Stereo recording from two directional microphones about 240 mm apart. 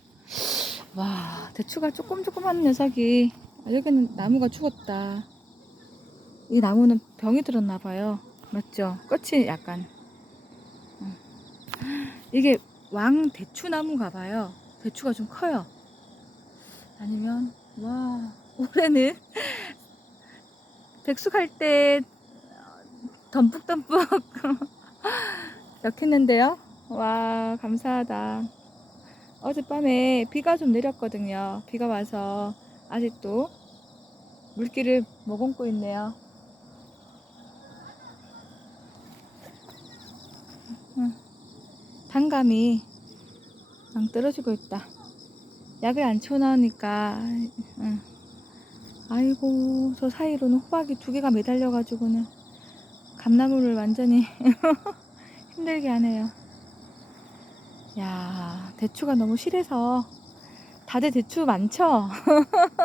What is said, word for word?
와, 대추가 조금 조금 하는 녀석이. 아, 여기는 나무가 죽었다. 이 나무는 병이 들었나 봐요. 맞죠? 끝이 약간 어. 이게 왕 대추나무가 봐요. 대추가 좀 커요. 아니면 와, 올해는 백숙할 때 덤뿍덤뿍 넣겠는데요. 와, 감사하다. 어젯밤에 비가 좀 내렸거든요. 비가 와서 아직도 물기를 머금고 있네요. 응. 단감이 막 떨어지고 있다. 약을 안 쳐놓으니까. 응. 아이고, 저 사이로는 호박이 두 개가 매달려 가지고는 감나무를 완전히 힘들게 하네요. 야, 대추가 너무 실해서. 다들 대추 많죠?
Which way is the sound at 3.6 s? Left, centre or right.
Centre.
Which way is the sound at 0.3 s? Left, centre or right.
Centre.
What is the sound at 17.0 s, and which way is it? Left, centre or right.
Speech, centre.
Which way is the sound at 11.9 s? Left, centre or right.
Centre.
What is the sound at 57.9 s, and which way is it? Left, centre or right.
Speech, centre.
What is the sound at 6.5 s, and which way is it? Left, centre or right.
Speech, centre.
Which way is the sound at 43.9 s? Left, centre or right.
Centre.